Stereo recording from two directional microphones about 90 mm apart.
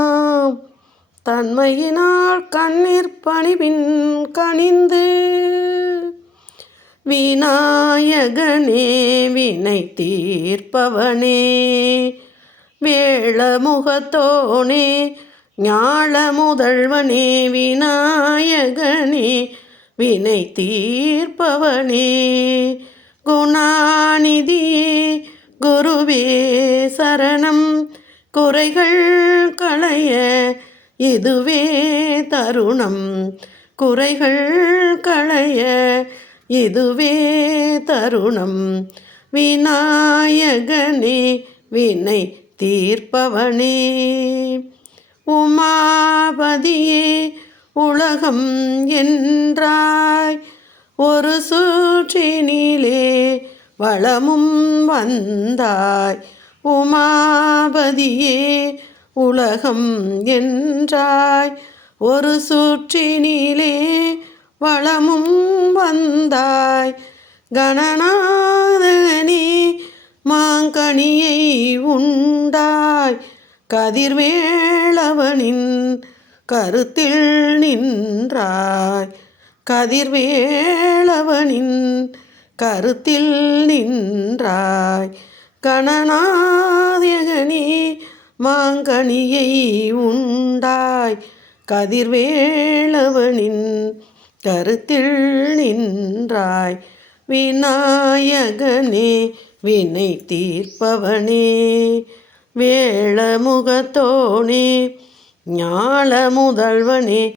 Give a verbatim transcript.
தன்மையினால் கண்ணீர் பணிவின் கனிந்து விநாயகனே வினை தீர்ப்பவனே வேளமுகத்தோனே ஞாழ முதல்வனே விநாயகனே வினை தீர்ப்பவனே குணாநிதியே குருவே சரணம் குறைகள் களைய இதுவே தருணம் குறைகள் களைய இதுவே தருணம் விநாயகனே வினை தீர்ப்பவனே உமாபதியே உலகம் என்றாய் ஒரு சுற்றினிலே வளமும் வந்தாய் உமாபதியே உலகம் என்றாய் ஒரு சுற்றினிலே வளமும் வந்தாய் கணநாதனே மாங்கனியை உண்டாய் கதிர்வேளவனின் கருத்தில் நின்றாய் கதிர்வேளவனின் கருத்தில் நின்றாய் கணநாயகனே மாங்கனியை உண்டாய் கதிர்வேளவனின் கருத்தில் நின்றாய் விநாயகனே வினை தீர்ப்பவனே வேளமுகத்தோனே ஞாழ முதல்வனே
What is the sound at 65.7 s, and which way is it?
Music, 35° left (ahead or behind).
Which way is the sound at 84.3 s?
35° left (ahead or behind).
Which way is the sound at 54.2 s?
15° left (ahead or behind).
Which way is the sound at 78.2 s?
35° left (ahead or behind).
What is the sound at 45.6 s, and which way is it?
Music, 25° left (ahead or behind).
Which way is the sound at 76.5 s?
35° left (ahead or behind).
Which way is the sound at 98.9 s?
35° left (ahead or behind).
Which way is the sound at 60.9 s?
30° left (ahead or behind).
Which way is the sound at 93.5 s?
10° left (ahead or behind).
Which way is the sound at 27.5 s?
5° left (ahead or behind).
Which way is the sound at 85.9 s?
35° left (ahead or behind).